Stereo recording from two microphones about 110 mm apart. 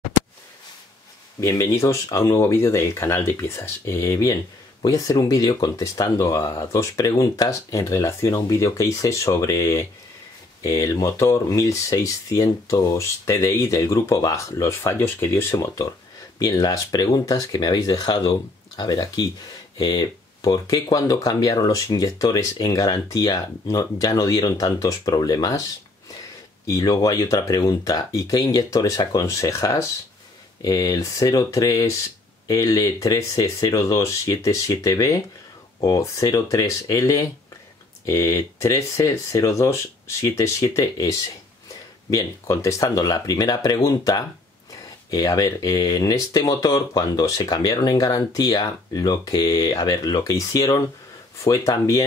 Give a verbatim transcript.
Bienvenidos a un nuevo vídeo del canal de piezas. Eh, bien, voy a hacer un vídeo contestando a dos preguntas en relación a un vídeo que hice sobre el motor mil seiscientos T D I del grupo Bach, los fallos que dio ese motor. Bien, las preguntas que me habéis dejado, a ver aquí, eh, ¿por qué cuando cambiaron los inyectores en garantía no, ya no dieron tantos problemas? Y luego hay otra pregunta, ¿y qué inyectores aconsejas? ¿El cero tres L uno tres cero dos siete siete B o cero tres L uno tres cero dos siete siete S? Bien, contestando la primera pregunta, eh, a ver, eh, en este motor cuando se cambiaron en garantía, lo que, a ver, lo que hicieron fue también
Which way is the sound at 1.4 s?
25° left (ahead or behind).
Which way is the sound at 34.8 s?
30° left (ahead or behind).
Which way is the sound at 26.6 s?
30° left (ahead or behind).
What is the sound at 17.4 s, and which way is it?
Speech, 35° left (ahead or behind).